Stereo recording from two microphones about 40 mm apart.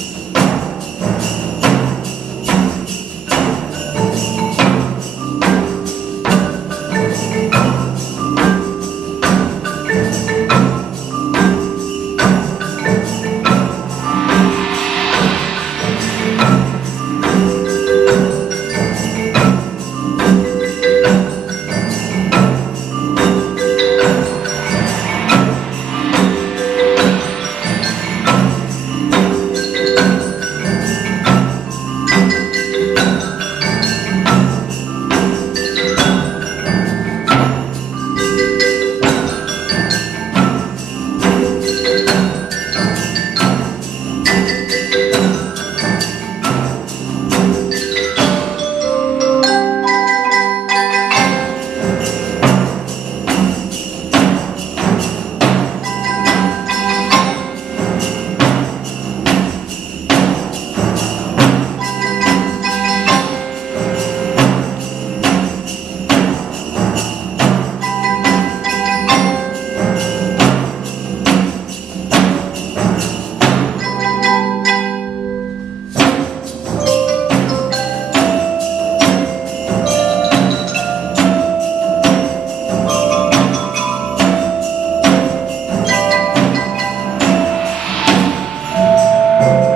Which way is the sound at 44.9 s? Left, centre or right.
Centre.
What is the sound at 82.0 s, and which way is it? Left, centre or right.
Music, centre.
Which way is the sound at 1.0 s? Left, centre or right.
Centre.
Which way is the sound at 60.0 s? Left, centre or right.
Centre.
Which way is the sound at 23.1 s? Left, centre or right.
Centre.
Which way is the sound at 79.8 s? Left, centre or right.
Centre.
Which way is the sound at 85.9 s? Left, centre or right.
Centre.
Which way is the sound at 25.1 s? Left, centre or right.
Centre.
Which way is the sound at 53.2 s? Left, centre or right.
Centre.